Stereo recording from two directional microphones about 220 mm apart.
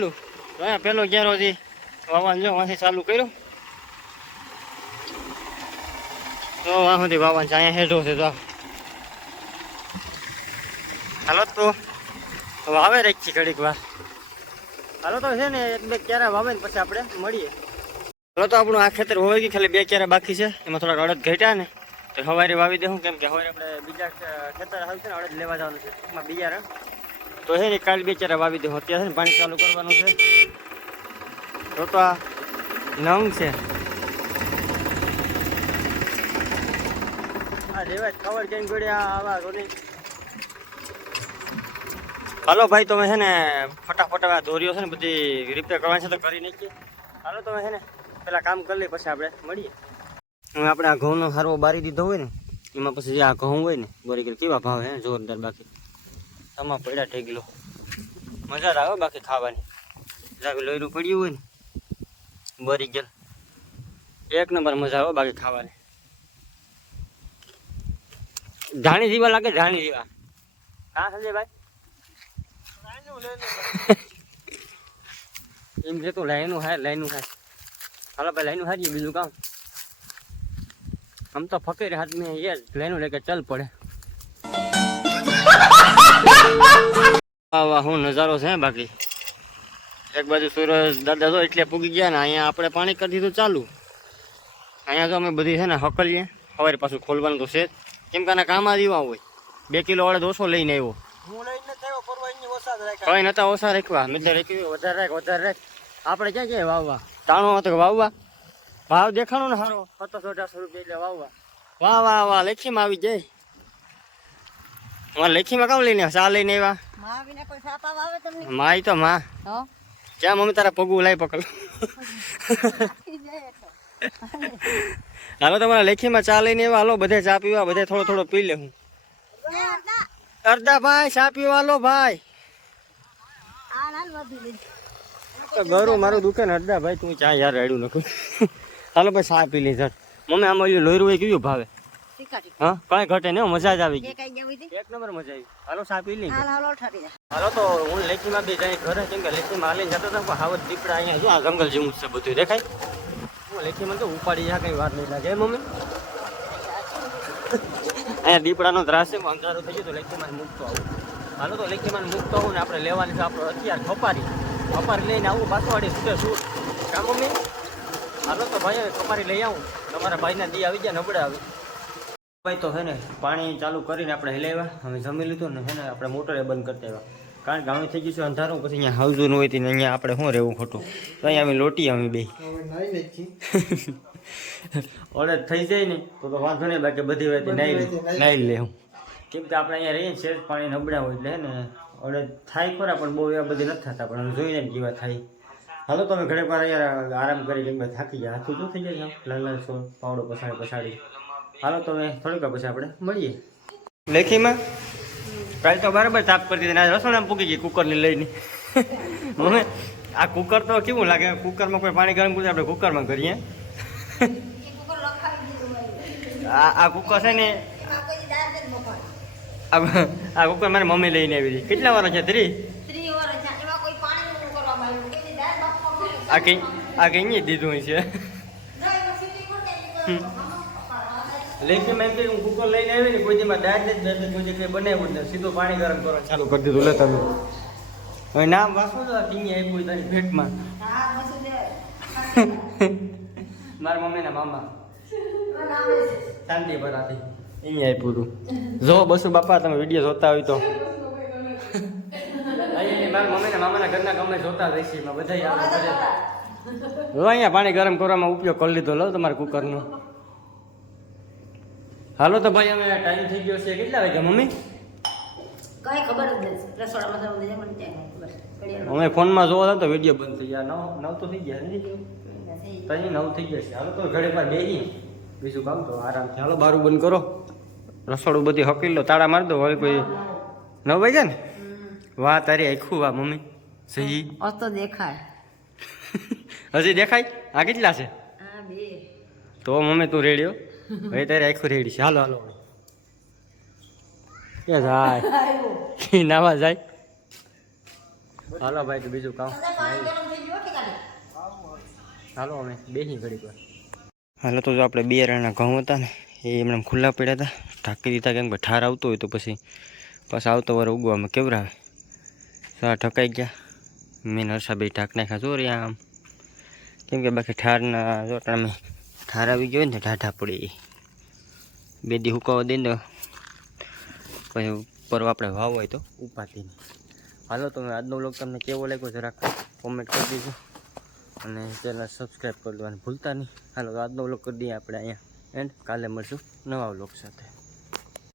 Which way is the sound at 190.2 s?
15° right (ahead or behind).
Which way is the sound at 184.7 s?
20° right (ahead or behind).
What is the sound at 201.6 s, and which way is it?
A man's voice, 10° right (ahead or behind).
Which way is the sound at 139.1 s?
20° left (ahead or behind).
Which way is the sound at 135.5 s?
20° right (ahead or behind).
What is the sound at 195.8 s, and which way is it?
A man's voice, 15° right (ahead or behind).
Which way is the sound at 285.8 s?
Centre (ahead or behind).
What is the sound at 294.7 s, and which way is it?
A man's voice, 15° right (ahead or behind).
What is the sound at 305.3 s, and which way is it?
Speech, 40° left (ahead or behind).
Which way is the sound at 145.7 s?
5° right (ahead or behind).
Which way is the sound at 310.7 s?
35° left (ahead or behind).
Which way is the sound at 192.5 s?
10° right (ahead or behind).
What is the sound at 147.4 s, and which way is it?
Speech, centre (ahead or behind).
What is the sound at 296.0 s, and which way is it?
Speech, 5° left (ahead or behind).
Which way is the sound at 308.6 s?
5° right (ahead or behind).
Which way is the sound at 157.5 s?
10° right (ahead or behind).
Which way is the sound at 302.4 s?
10° right (ahead or behind).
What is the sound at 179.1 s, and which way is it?
Speech, 5° right (ahead or behind).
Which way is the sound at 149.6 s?
5° right (ahead or behind).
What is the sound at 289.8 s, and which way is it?
A woman's voice, 5° right (ahead or behind).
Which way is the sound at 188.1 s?
20° right (ahead or behind).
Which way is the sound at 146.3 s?
50° right (ahead or behind).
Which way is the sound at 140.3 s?
5° left (ahead or behind).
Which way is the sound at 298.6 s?
15° right (ahead or behind).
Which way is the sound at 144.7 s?
20° right (ahead or behind).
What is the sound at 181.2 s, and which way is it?
Speech, centre (ahead or behind).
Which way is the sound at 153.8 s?
10° right (ahead or behind).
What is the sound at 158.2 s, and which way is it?
A man's voice, 10° left (ahead or behind).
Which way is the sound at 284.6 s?
25° right (ahead or behind).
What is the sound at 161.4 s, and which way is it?
Speech, centre (ahead or behind).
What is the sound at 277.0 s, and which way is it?
A woman's voice, 5° right (ahead or behind).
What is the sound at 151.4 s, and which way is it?
Speech, 10° right (ahead or behind).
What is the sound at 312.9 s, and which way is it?
Speech, 5° right (ahead or behind).